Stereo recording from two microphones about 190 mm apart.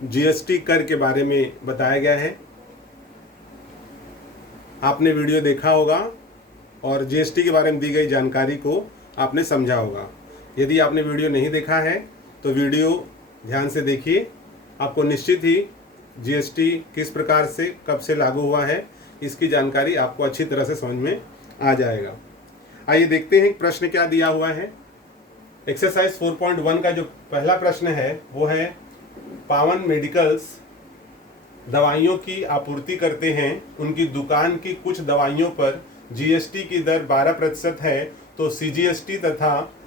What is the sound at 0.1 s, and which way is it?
Speech, 55° left (ahead or behind).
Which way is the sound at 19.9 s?
55° left (ahead or behind).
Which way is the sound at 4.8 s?
55° left (ahead or behind).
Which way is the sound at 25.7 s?
50° left (ahead or behind).